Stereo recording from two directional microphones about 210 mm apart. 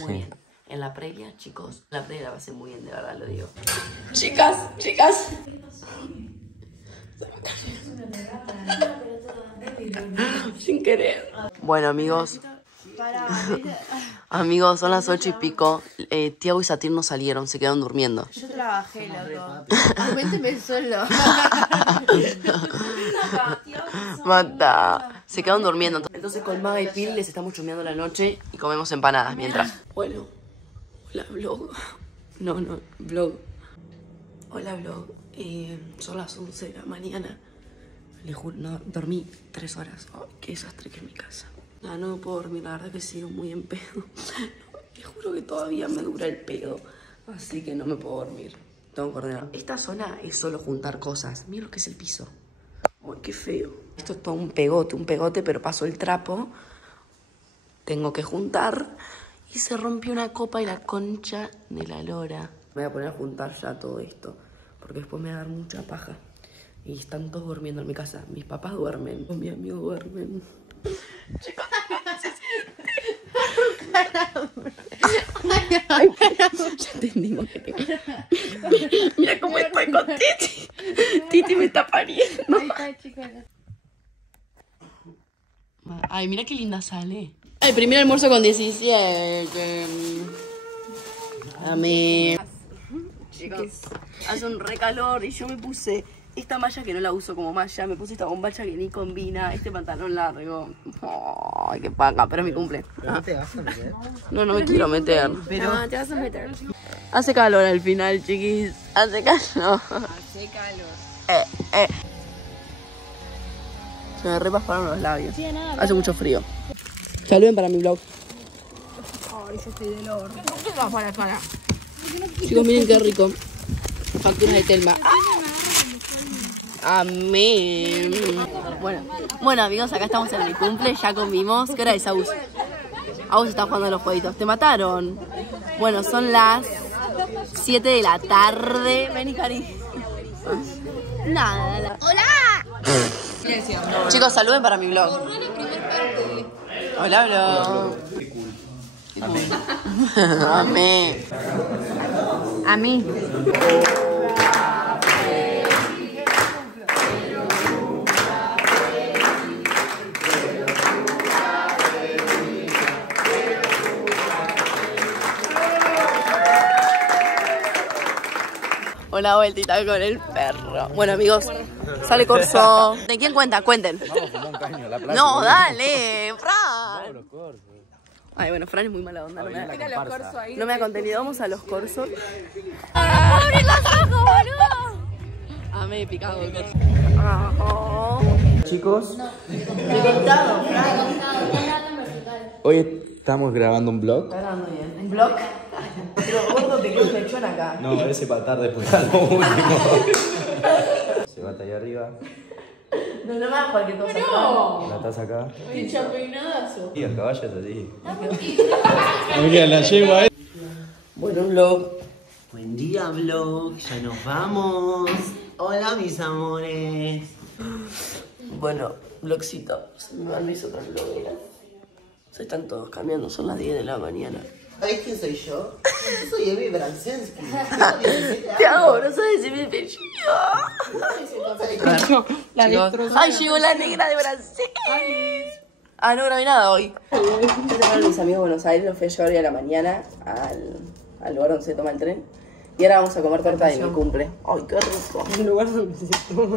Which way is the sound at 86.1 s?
10° left (ahead or behind).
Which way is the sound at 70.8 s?
Centre (ahead or behind).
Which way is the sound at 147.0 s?
30° right (ahead or behind).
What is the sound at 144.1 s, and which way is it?
A woman's voice, 20° right (ahead or behind).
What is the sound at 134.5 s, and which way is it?
Speech, 10° right (ahead or behind).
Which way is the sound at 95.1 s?
10° left (ahead or behind).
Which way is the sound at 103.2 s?
50° right (ahead or behind).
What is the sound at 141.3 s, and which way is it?
Speech, 5° right (ahead or behind).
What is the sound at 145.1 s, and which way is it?
Chatter, 25° left (ahead or behind).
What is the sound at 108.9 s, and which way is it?
Speech, 15° right (ahead or behind).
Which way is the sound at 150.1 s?
25° right (ahead or behind).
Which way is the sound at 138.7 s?
5° right (ahead or behind).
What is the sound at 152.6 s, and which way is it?
Speech, 15° right (ahead or behind).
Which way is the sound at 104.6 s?
10° left (ahead or behind).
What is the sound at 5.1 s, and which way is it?
Speech, 5° left (ahead or behind).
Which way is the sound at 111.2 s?
15° right (ahead or behind).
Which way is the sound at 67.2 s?
5° right (ahead or behind).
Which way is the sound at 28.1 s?
30° right (ahead or behind).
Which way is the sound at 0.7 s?
Centre (ahead or behind).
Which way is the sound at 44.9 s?
Centre (ahead or behind).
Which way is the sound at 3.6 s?
Centre (ahead or behind).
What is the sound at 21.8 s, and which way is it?
Speech, 30° left (ahead or behind).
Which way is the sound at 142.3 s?
5° right (ahead or behind).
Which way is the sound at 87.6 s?
25° left (ahead or behind).